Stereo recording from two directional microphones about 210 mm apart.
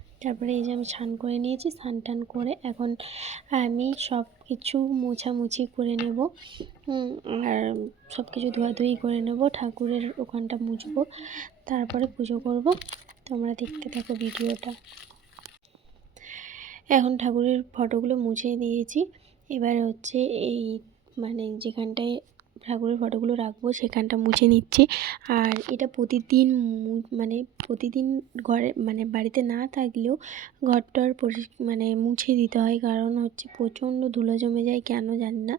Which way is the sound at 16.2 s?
40° right (ahead or behind).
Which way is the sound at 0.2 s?
35° right (ahead or behind).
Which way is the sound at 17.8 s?
35° right (ahead or behind).